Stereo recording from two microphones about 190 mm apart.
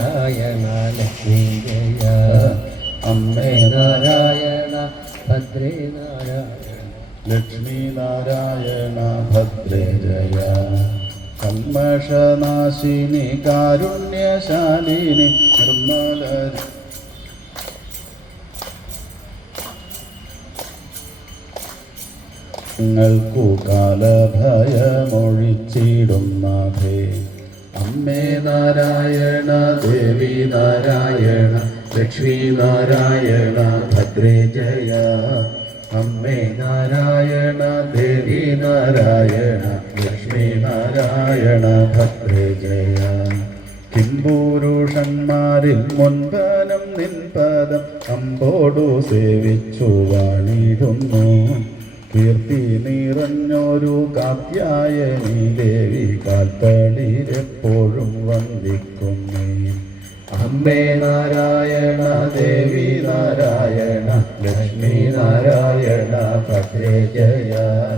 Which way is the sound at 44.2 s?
60° right (ahead or behind).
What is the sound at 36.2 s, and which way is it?
Mantra, 65° right (ahead or behind).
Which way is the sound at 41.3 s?
60° right (ahead or behind).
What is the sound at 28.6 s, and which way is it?
Mantra, 60° right (ahead or behind).